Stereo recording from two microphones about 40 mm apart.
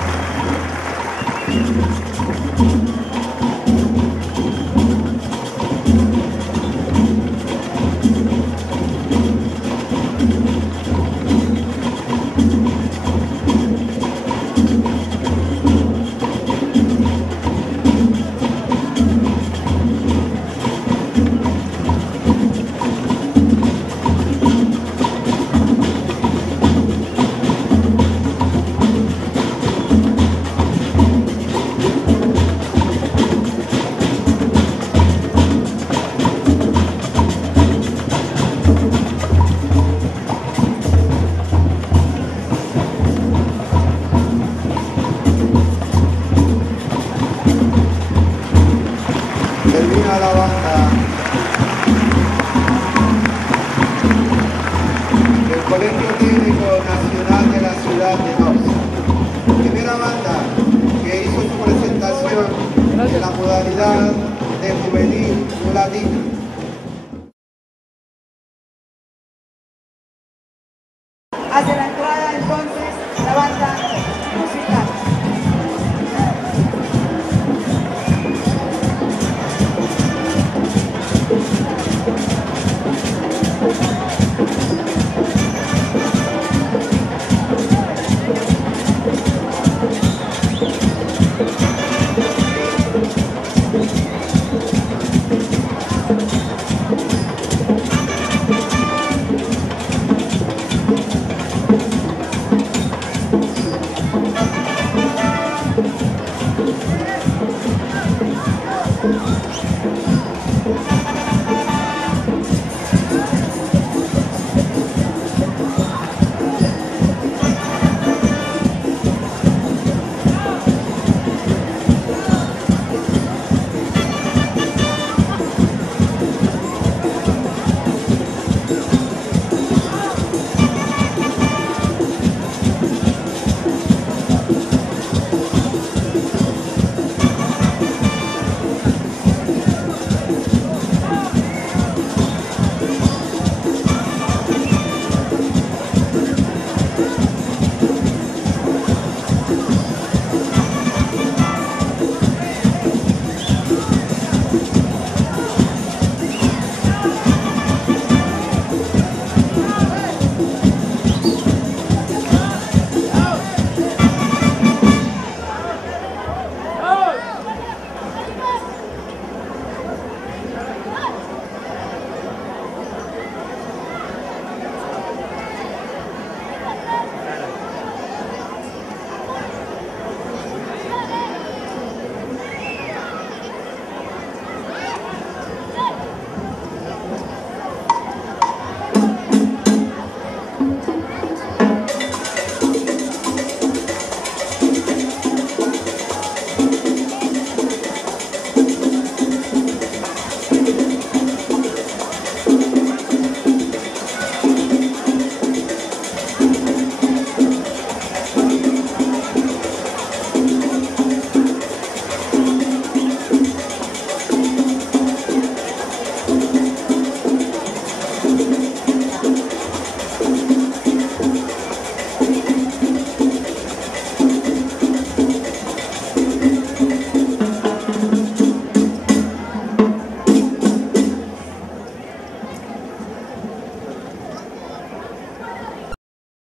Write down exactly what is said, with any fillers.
Termina la banda del Colegio Técnico Nacional de la ciudad de Norza. Primera banda que hizo su presentación en la modalidad de juvenil latina. Hacia la entrada entonces la banda musical.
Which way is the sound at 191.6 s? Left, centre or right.
Centre.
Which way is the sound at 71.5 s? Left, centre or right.
Centre.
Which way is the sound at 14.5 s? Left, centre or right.
Centre.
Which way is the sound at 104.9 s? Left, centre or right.
Centre.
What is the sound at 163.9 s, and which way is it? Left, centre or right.
Music, centre.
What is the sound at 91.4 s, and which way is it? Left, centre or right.
Music, centre.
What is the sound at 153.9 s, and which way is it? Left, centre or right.
Music, centre.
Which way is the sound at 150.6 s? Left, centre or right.
Centre.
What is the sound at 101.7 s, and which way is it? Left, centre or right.
Music, centre.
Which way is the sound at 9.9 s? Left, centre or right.
Centre.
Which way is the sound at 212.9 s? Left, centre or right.
Centre.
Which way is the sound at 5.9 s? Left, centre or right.
Centre.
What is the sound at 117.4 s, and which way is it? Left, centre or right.
Music, centre.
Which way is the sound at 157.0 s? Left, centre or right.
Centre.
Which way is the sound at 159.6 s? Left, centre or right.
Centre.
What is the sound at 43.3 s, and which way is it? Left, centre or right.
Music, centre.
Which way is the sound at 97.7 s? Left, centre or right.
Centre.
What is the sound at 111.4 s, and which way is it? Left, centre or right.
Music, centre.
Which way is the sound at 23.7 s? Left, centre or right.
Centre.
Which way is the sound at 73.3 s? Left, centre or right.
Centre.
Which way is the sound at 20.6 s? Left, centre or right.
Centre.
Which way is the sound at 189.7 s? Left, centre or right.
Centre.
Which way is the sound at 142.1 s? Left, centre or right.
Centre.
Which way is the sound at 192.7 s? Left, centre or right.
Centre.